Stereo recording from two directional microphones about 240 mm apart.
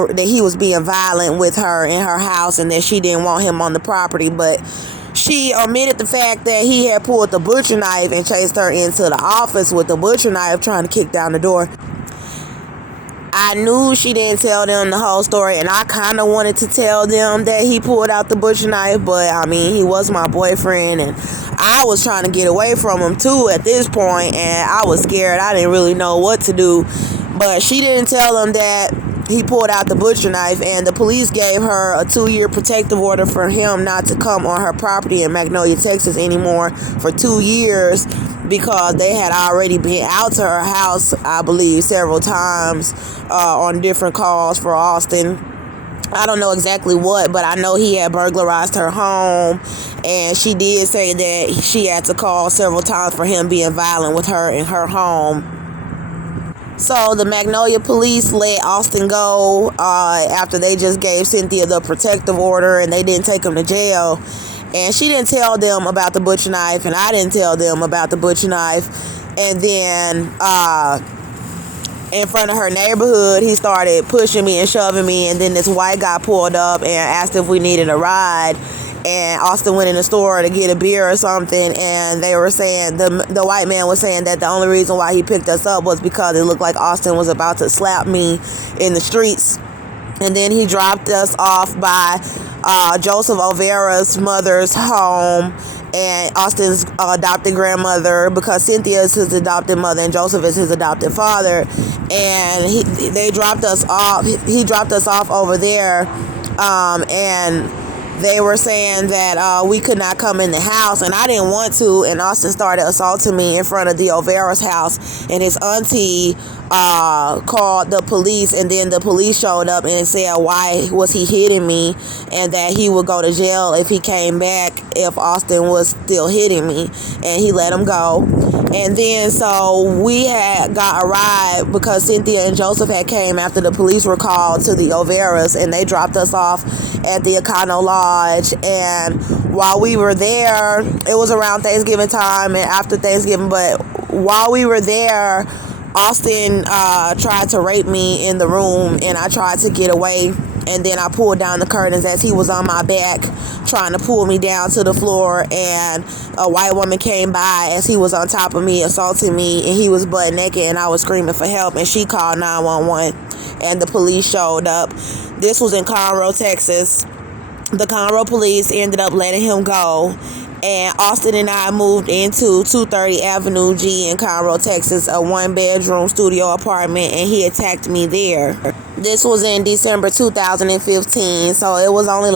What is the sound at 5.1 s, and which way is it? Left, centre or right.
Speech, right.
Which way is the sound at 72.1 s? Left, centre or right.
Right.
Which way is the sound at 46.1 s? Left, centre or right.
Centre.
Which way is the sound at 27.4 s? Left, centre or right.
Right.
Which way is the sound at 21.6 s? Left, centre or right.
Right.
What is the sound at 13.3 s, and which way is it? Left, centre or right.
Speech, centre.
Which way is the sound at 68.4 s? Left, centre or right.
Centre.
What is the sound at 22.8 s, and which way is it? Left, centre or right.
Speech, centre.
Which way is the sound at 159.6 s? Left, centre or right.
Centre.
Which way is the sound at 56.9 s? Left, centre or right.
Centre.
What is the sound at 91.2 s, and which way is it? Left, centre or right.
Speech, centre.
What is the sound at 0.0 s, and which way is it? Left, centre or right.
Speech, centre.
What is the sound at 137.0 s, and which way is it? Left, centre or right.
Speech, centre.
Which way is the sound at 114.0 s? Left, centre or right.
Centre.